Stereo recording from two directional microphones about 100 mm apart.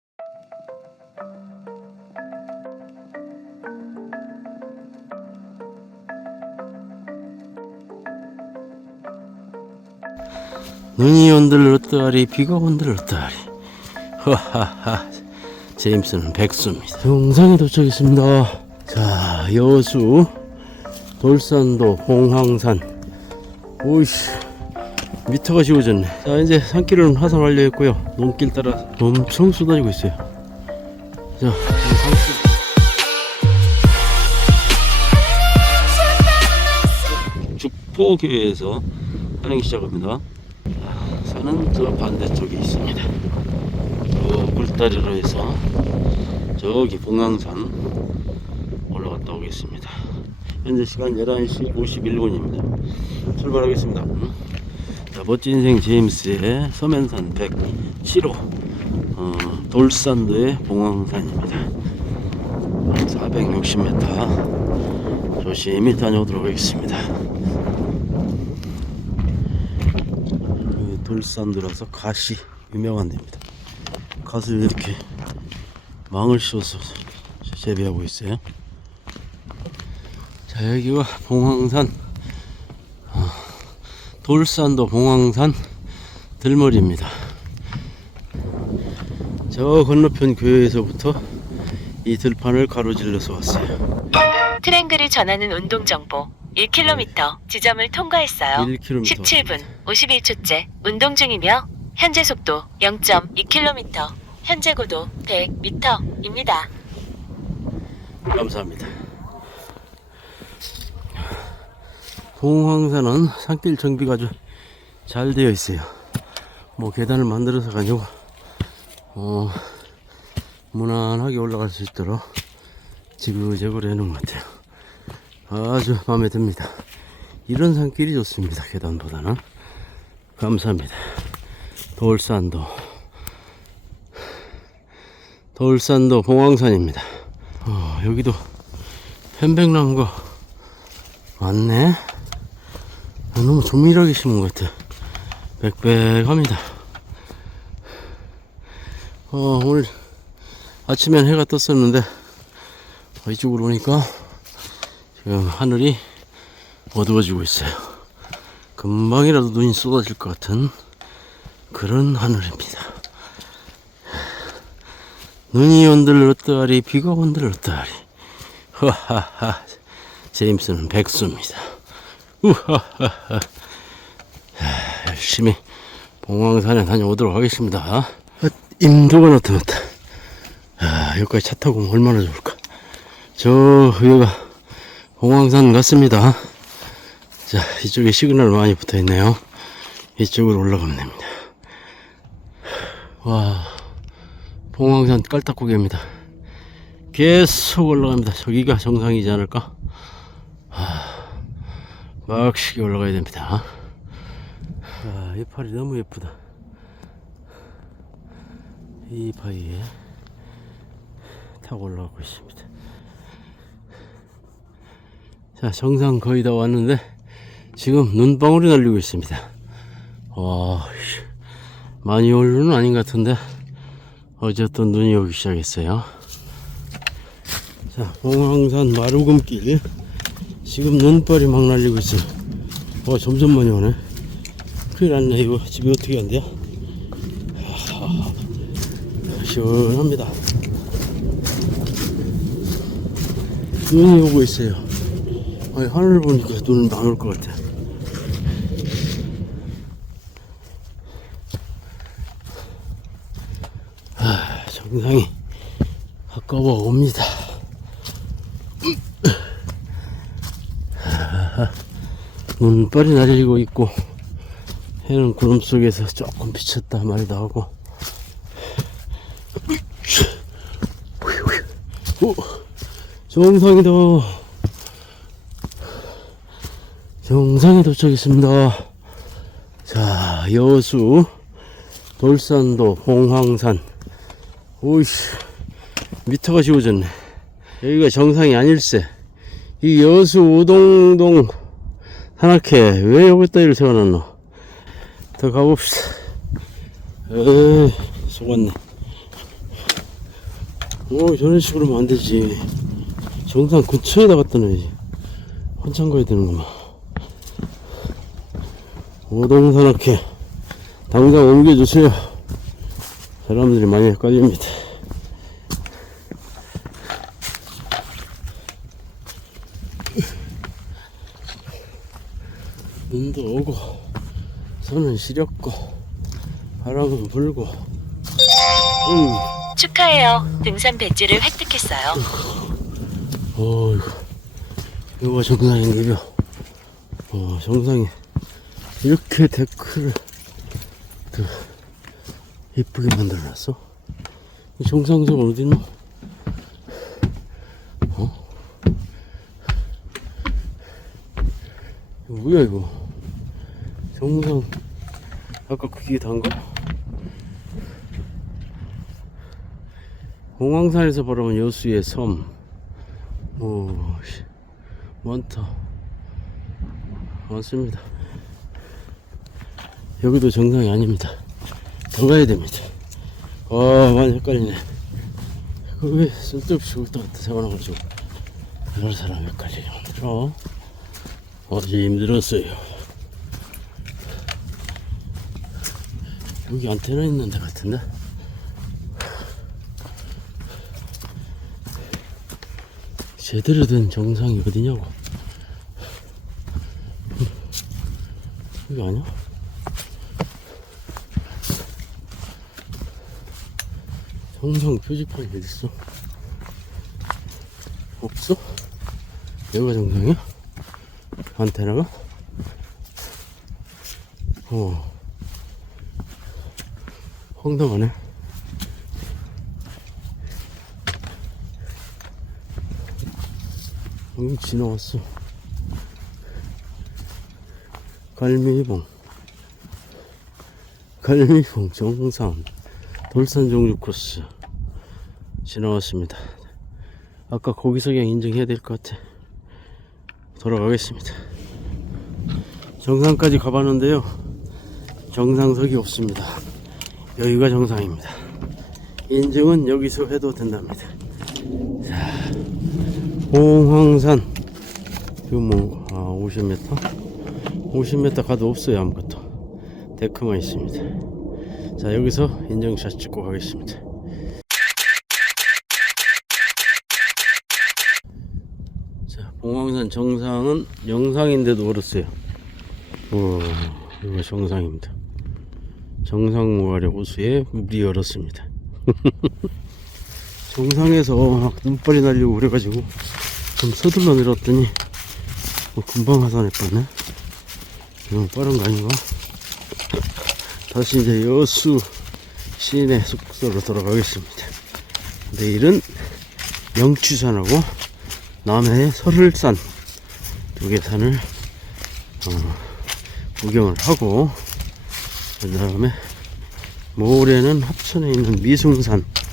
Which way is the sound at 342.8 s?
30° left (ahead or behind).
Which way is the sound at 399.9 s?
25° left (ahead or behind).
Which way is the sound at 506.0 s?
40° right (ahead or behind).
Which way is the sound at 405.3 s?
30° left (ahead or behind).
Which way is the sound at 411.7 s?
35° left (ahead or behind).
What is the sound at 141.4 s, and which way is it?
Speech, 30° right (ahead or behind).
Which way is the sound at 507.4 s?
35° right (ahead or behind).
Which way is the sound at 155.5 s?
10° right (ahead or behind).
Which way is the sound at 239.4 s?
55° left (ahead or behind).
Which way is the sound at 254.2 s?
75° left (ahead or behind).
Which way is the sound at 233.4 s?
70° left (ahead or behind).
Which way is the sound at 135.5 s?
Centre (ahead or behind).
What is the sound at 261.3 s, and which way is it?
Gasp, 15° left (ahead or behind).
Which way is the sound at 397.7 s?
70° left (ahead or behind).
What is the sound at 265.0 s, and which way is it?
Speech, 75° left (ahead or behind).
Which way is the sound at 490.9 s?
40° right (ahead or behind).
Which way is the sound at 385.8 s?
25° left (ahead or behind).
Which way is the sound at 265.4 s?
60° left (ahead or behind).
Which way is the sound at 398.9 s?
90° left.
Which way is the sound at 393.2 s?
20° left (ahead or behind).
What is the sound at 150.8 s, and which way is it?
Speech, 30° right (ahead or behind).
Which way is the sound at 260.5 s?
40° left (ahead or behind).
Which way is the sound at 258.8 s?
60° left (ahead or behind).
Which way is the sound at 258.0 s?
55° left (ahead or behind).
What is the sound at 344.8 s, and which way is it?
Speech, 55° left (ahead or behind).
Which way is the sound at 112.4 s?
30° right (ahead or behind).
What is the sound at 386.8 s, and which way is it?
Speech, 85° left.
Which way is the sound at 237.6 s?
90° left.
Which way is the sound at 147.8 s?
10° right (ahead or behind).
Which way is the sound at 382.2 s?
75° left (ahead or behind).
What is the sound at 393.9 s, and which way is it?
Speech, 40° left (ahead or behind).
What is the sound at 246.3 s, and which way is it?
Speech, 55° left (ahead or behind).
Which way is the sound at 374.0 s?
90° left.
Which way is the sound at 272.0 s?
60° left (ahead or behind).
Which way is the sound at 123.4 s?
25° right (ahead or behind).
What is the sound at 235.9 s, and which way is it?
Speech, 90° left.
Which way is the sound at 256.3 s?
70° left (ahead or behind).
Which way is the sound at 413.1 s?
30° left (ahead or behind).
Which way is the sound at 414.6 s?
25° left (ahead or behind).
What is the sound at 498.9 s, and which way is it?
Speech, 35° right (ahead or behind).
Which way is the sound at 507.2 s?
55° right (ahead or behind).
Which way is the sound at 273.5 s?
80° left.